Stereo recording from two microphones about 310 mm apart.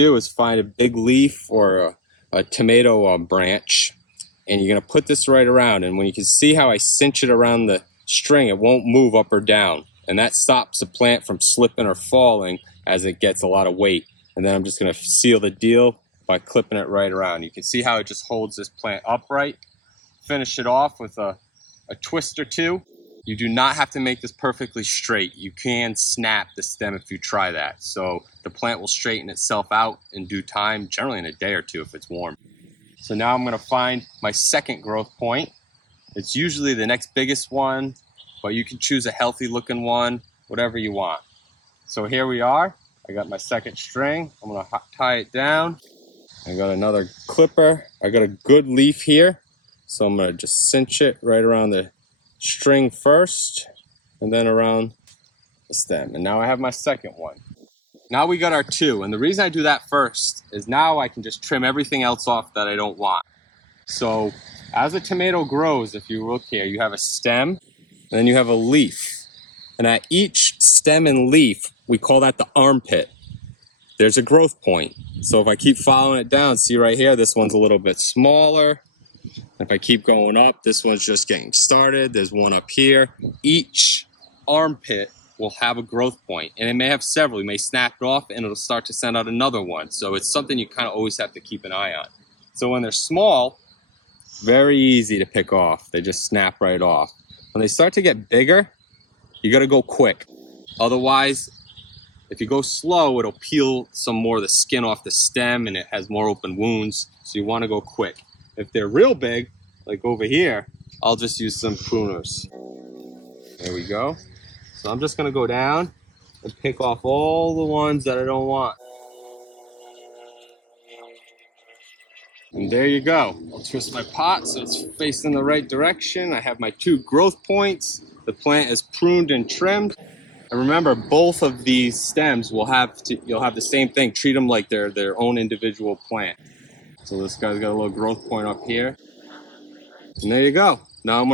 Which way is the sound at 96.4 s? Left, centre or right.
Centre.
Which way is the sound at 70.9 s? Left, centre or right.
Left.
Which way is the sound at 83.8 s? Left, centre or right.
Centre.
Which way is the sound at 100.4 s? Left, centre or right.
Centre.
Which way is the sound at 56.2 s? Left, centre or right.
Centre.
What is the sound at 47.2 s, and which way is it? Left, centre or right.
Speech, left.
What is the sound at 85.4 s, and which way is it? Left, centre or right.
Speech, centre.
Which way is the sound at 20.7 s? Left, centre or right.
Centre.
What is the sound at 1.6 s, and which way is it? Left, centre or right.
Speech, left.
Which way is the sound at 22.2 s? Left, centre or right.
Right.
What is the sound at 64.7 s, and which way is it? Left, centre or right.
Speech, centre.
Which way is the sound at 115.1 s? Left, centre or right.
Centre.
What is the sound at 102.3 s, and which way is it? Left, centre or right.
Speech, centre.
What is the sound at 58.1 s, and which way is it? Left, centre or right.
Speech, centre.